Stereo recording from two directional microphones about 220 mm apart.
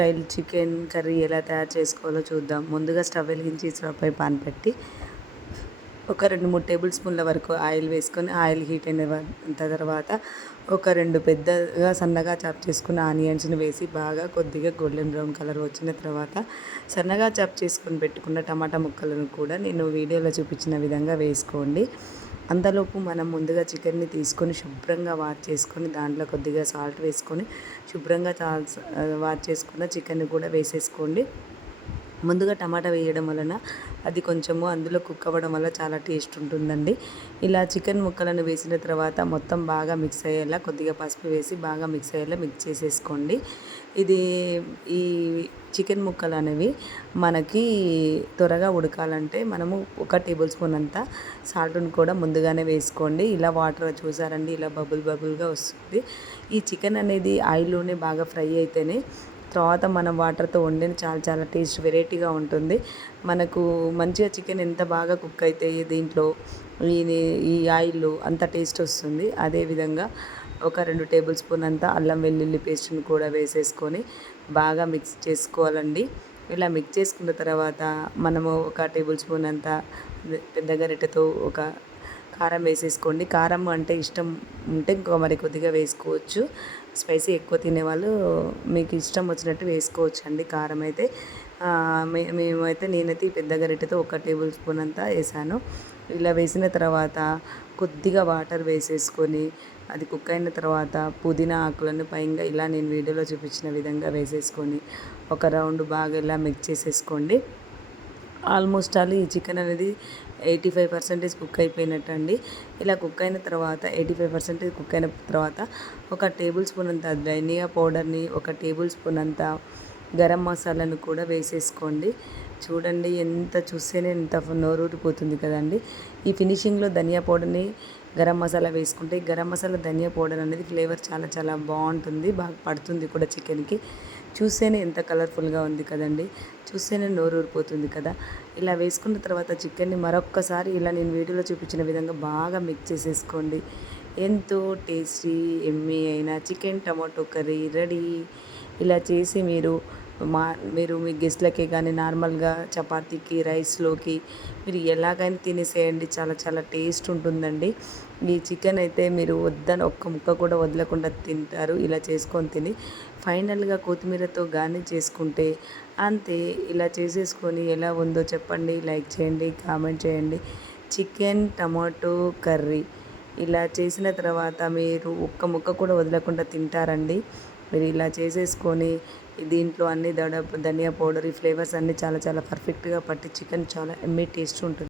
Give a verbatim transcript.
Style chicken curry ఎలా తయారు చేసుకోవాలో చూద్దాం. ముందుగా స్టవ్ వెలిగించి స్టవ్ పై పాన్ పెట్టి ఒక రెండు మూడు టేబుల్ స్పూన్ల వరకు ఆయిల్ వేసుకొని ఆయిల్ హీట్ అయిన తర్వాత ఒక రెండు పెద్దగా సన్నగా చాప్ చేసుకున్న ఆనియన్స్ని వేసి బాగా కొద్దిగా గోల్డెన్ బ్రౌన్ కలర్ వచ్చిన తర్వాత సన్నగా చాప్ చేసుకొని పెట్టుకున్న టమాటా ముక్కలను కూడా నేను వీడియోలో చూపించిన విధంగా వేసుకోండి. అంతలోపు మనం ముందుగా చికెన్ని తీసుకొని శుభ్రంగా వాష్ చేసుకొని దాంట్లో కొద్దిగా సాల్ట్ వేసుకొని శుభ్రంగా వాష్ చేసుకున్న చికెన్ కూడా వేసేసుకోండి. ముందుగా టమాటా వేయడం వలన అది కొంచెము అందులో కుక్ అవ్వడం వల్ల చాలా టేస్ట్ ఉంటుందండి. ఇలా చికెన్ ముక్కలను వేసిన తర్వాత మొత్తం బాగా మిక్స్ అయ్యేలా కొద్దిగా పసుపు వేసి బాగా మిక్స్ అయ్యేలా మిక్స్ చేసేసుకోండి. ఇది ఈ చికెన్ ముక్కలు అనేవి మనకి త్వరగా ఉడకాలంటే మనము ఒక టేబుల్ స్పూన్ అంతా సాల్ట్ని కూడా ముందుగానే వేసుకోండి. ఇలా వాటర్ చూసారండి, ఇలా బబుల్ బబుల్గా వస్తుంది. ఈ చికెన్ అనేది ఆయిల్లోనే బాగా ఫ్రై అయితేనే తర్వాత మనం వాటర్తో వండిన చాలా చాలా టేస్ట్ వెరైటీగా ఉంటుంది. మనకు మంచిగా చికెన్ ఎంత బాగా కుక్ అయితే దీంట్లో ఈ ఈ ఆయిల్లో అంత టేస్ట్ వస్తుంది. అదేవిధంగా ఒక రెండు టేబుల్ స్పూన్ అంతా అల్లం వెల్లుల్లి పేస్ట్ని కూడా వేసేసుకొని బాగా మిక్స్ చేసుకోవాలండి. ఇలా మిక్స్ చేసుకున్న తర్వాత మనము ఒక టేబుల్ స్పూన్ అంతా పెద్ద గరిటెతో ఒక కారం వేసేసుకోండి. కారం అంటే ఇష్టం ఉంటే ఇంకో మరి కొద్దిగా వేసుకోవచ్చు. స్పైసీ ఎక్కువ తినేవాళ్ళు మీకు ఇష్టం వచ్చినట్టు వేసుకోవచ్చు అండి. కారం అయితే మే మేమైతే నేనైతే పెద్ద గరిటెతో ఒక టేబుల్ స్పూన్ అంతా వేసాను. ఇలా వేసిన తర్వాత కొద్దిగా వాటర్ వేసేసుకొని అది కుక్ అయిన తర్వాత పుదీనా ఆకులను పైగా ఇలా నేను వీడియోలో చూపించిన విధంగా వేసేసుకొని ఒక రౌండ్ బాగా ఇలా మిక్స్ చేసేసుకోండి. ఆల్మోస్ట్ ఆల్ ఈ చికెన్ అనేది ఎయిటీ ఫైవ్ పర్సెంటేజ్ కుక్ అయిపోయినట్టు అండి. ఇలా కుక్ అయిన తర్వాత ఎయిటీ ఫైవ్ పర్సెంటేజ్ కుక్ అయిన తర్వాత ఒక టేబుల్ స్పూన్ అంత ధనియా పౌడర్ని ఒక టేబుల్ స్పూన్ అంత గరం మసాలాను కూడా వేసేసుకోండి. చూడండి ఎంత చూస్తేనే ఎంత నోరూరిపోతుంది కదండి. ఈ ఫినిషింగ్లో ధనియా పౌడర్ని గరం మసాలా వేసుకుంటే గరం మసాలా ధనియా పౌడర్ అనేది ఫ్లేవర్ చాలా చాలా బాగుంటుంది, బాగా పడుతుంది కూడా చికెన్కి. చూస్తేనే ఎంత కలర్ఫుల్గా ఉంది కదండి, చూస్తేనే నోరు ఊరిపోతుంది కదా. ఇలా వేసుకున్న తర్వాత చికెన్ని మరొక్కసారి ఇలా నేను వీడియోలో చూపించిన విధంగా బాగా మిక్స్ చేసేసుకోండి. ఎంతో టేస్టీ ఎమ్మీ అయిన చికెన్ టమాటో కర్రీ రెడీ. ఇలా చేసి మీరు మా మీరు మీ గెస్ట్లకే కానీ నార్మల్గా చపాతీకి రైస్లోకి మీరు ఎలాగైనా తినేసేయండి. చాలా చాలా టేస్ట్ ఉంటుందండి. ఈ చికెన్ అయితే మీరు వద్దని ఒక్క ముక్క కూడా వదలకుండా తింటారు ఇలా చేసుకొని తిని. ఫైనల్గా కొత్తిమీరతో గార్నిష్ చేసుకుంటే అంతే. ఇలా చేసేసుకొని ఎలా ఉందో చెప్పండి, లైక్ చేయండి, కామెంట్ చేయండి. చికెన్ టమాటో కర్రీ ఇలా చేసిన తర్వాత మీరు ఒక్క ముక్క కూడా వదలకుండా తింటారండి. మీరు ఇలా చేసేసుకొని దీంట్లో అన్ని దడ ధనియా పౌడర్ ఈ ఫ్లేవర్స్ అన్నీ చాలా చాలా పర్ఫెక్ట్గా పట్టి చికెన్ చాలా ఎమ్మీ టేస్ట్ ఉంటుంది.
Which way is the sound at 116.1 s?
15° right (ahead or behind).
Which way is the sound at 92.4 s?
15° right (ahead or behind).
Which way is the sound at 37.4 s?
20° right (ahead or behind).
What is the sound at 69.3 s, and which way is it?
Speech, 20° right (ahead or behind).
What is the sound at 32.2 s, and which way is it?
Speech, 15° right (ahead or behind).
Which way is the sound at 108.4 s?
20° right (ahead or behind).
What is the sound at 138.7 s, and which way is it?
Speech, 15° right (ahead or behind).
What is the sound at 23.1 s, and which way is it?
Speech, 15° right (ahead or behind).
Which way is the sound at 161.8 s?
20° right (ahead or behind).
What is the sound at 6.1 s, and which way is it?
Speech, 20° right (ahead or behind).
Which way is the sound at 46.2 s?
20° right (ahead or behind).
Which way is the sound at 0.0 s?
15° right (ahead or behind).